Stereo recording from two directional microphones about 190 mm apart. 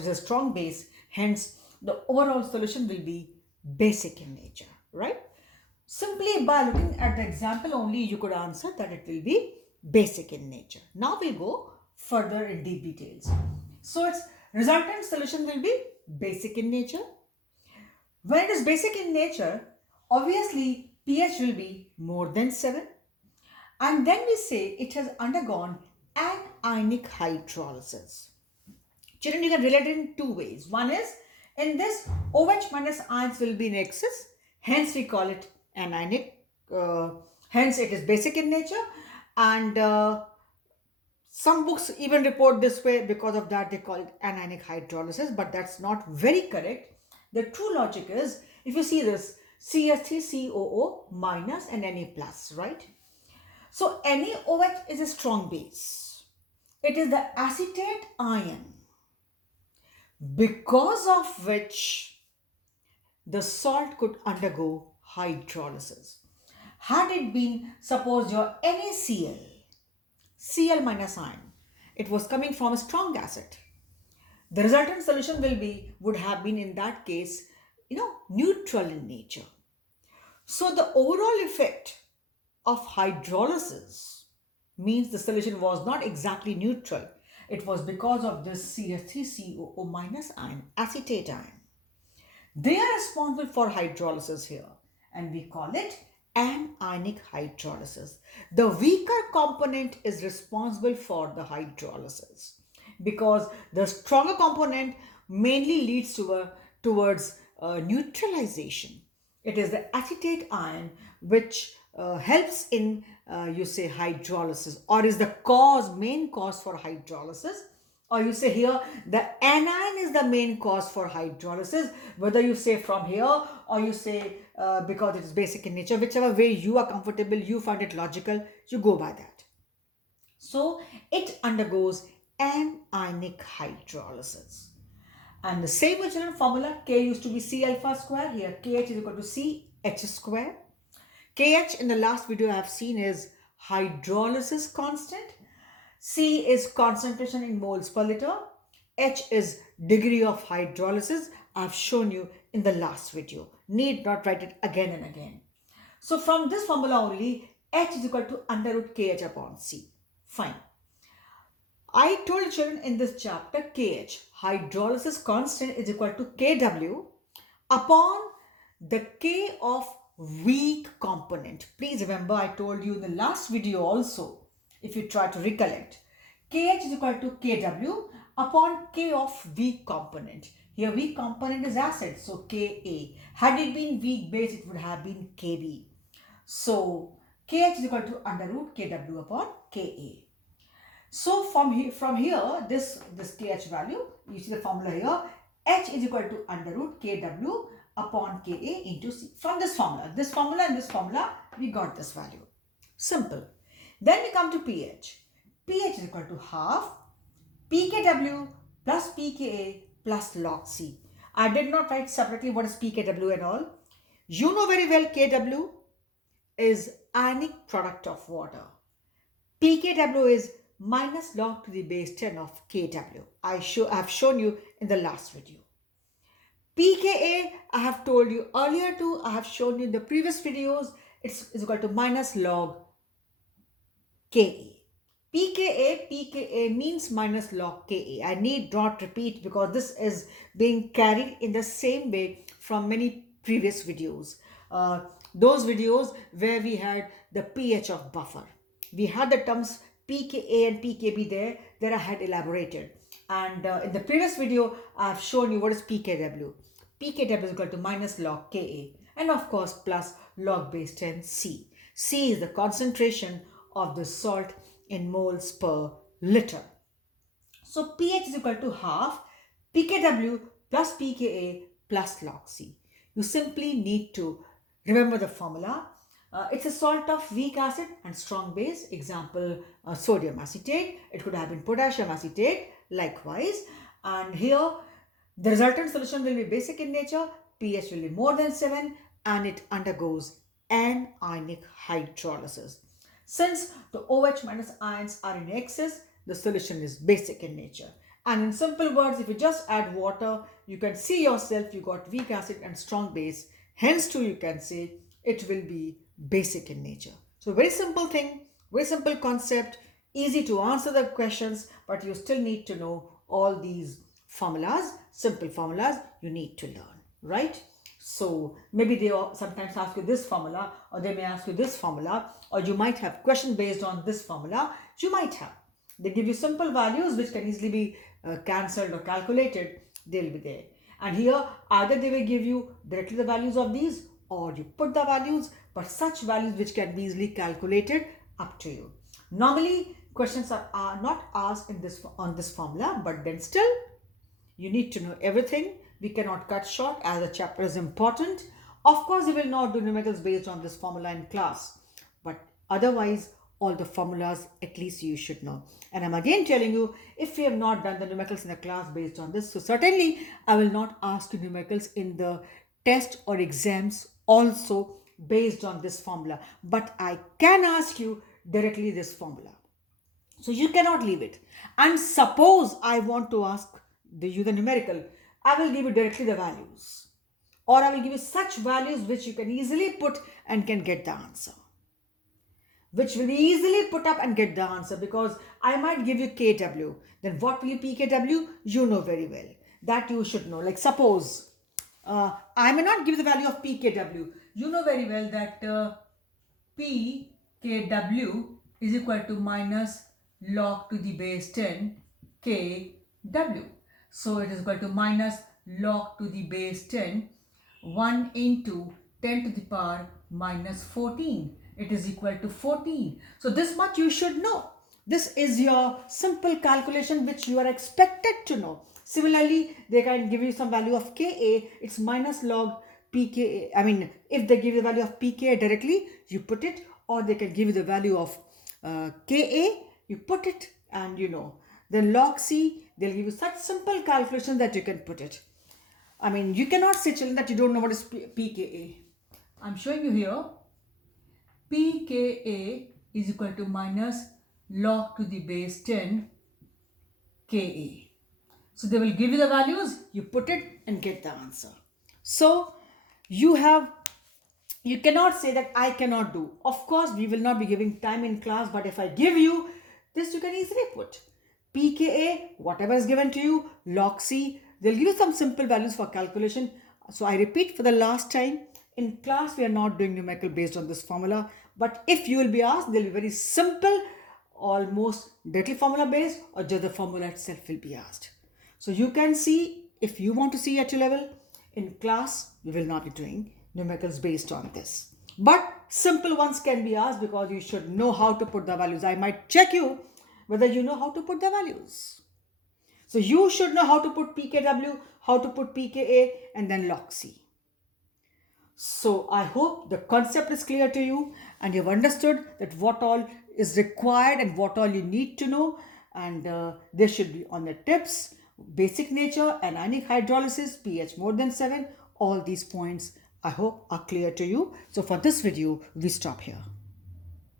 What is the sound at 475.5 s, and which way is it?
A woman's voice, 45° left (ahead or behind).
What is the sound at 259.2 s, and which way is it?
Speech, 30° left (ahead or behind).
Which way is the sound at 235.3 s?
35° left (ahead or behind).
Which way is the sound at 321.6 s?
35° left (ahead or behind).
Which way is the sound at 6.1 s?
30° left (ahead or behind).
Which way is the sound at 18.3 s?
35° left (ahead or behind).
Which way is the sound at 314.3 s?
40° left (ahead or behind).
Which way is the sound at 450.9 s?
55° left (ahead or behind).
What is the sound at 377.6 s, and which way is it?
Speech, 35° left (ahead or behind).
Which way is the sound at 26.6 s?
35° left (ahead or behind).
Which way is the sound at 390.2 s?
25° left (ahead or behind).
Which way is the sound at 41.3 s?
40° left (ahead or behind).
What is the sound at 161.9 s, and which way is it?
Speech, 35° left (ahead or behind).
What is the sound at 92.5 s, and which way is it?
Speech, 30° left (ahead or behind).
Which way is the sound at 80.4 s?
35° left (ahead or behind).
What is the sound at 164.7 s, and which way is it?
A woman's voice, 35° left (ahead or behind).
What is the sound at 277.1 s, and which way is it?
Speech, 40° left (ahead or behind).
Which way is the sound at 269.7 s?
35° left (ahead or behind).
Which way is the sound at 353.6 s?
40° left (ahead or behind).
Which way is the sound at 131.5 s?
35° left (ahead or behind).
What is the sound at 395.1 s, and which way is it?
Speech, 15° left (ahead or behind).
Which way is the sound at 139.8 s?
35° left (ahead or behind).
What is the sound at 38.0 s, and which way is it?
Speech, 40° left (ahead or behind).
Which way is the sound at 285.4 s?
35° left (ahead or behind).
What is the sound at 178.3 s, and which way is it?
A woman's voice, 30° left (ahead or behind).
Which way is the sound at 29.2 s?
40° left (ahead or behind).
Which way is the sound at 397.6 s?
15° left (ahead or behind).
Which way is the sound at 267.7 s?
35° left (ahead or behind).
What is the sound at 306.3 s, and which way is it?
Speech, 40° left (ahead or behind).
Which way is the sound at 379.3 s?
35° left (ahead or behind).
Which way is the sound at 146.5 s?
35° left (ahead or behind).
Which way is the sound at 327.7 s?
40° left (ahead or behind).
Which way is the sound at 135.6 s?
40° left (ahead or behind).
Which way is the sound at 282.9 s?
40° left (ahead or behind).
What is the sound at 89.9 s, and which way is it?
Speech, 35° left (ahead or behind).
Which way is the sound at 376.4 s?
35° left (ahead or behind).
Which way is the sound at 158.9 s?
40° left (ahead or behind).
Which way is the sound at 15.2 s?
35° left (ahead or behind).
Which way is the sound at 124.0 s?
15° left (ahead or behind).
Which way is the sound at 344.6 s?
35° left (ahead or behind).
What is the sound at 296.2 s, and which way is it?
Speech, 40° left (ahead or behind).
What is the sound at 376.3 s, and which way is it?
Speech, 30° left (ahead or behind).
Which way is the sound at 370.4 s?
30° left (ahead or behind).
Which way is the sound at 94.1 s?
40° left (ahead or behind).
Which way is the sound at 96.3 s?
40° left (ahead or behind).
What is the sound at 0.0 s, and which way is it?
A woman's voice, 30° left (ahead or behind).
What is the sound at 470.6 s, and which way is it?
Speech, 45° left (ahead or behind).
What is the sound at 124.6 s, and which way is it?
Speech, 35° left (ahead or behind).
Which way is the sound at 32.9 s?
35° left (ahead or behind).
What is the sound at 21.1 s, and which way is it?
A woman's voice, 30° left (ahead or behind).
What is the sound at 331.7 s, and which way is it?
A woman's voice, 35° left (ahead or behind).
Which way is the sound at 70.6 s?
35° left (ahead or behind).